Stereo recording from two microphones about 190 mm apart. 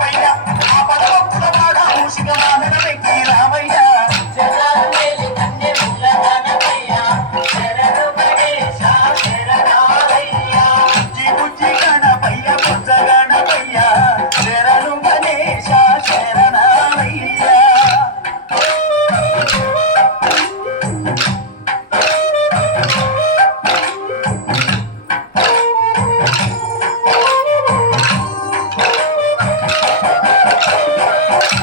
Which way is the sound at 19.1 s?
40° left (ahead or behind).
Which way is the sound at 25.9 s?
40° left (ahead or behind).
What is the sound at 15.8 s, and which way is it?
Music, 40° left (ahead or behind).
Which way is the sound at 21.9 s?
40° left (ahead or behind).